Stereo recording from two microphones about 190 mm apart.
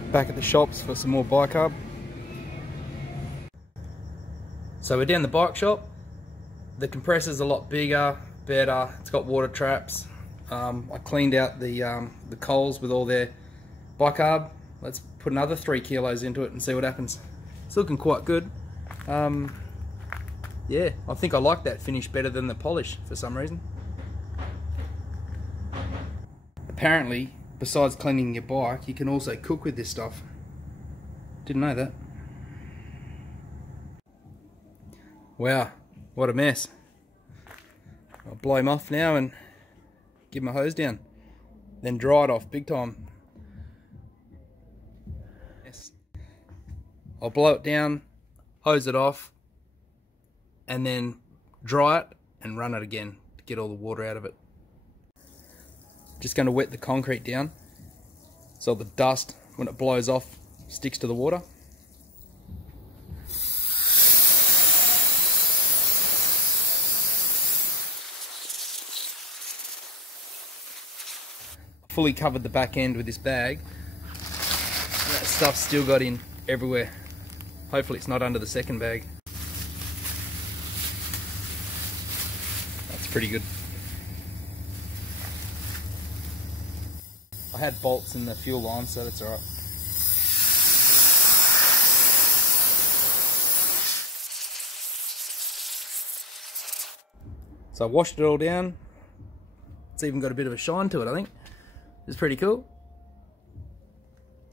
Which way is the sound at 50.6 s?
10° left (ahead or behind).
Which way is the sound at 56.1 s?
10° left (ahead or behind).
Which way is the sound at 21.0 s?
15° left (ahead or behind).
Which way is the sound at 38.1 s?
10° left (ahead or behind).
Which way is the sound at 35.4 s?
10° left (ahead or behind).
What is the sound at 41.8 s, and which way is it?
Speech, 5° left (ahead or behind).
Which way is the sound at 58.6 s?
5° left (ahead or behind).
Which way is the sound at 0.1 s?
10° left (ahead or behind).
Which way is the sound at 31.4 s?
Centre (ahead or behind).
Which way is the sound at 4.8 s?
10° left (ahead or behind).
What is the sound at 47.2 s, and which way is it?
Speech, centre (ahead or behind).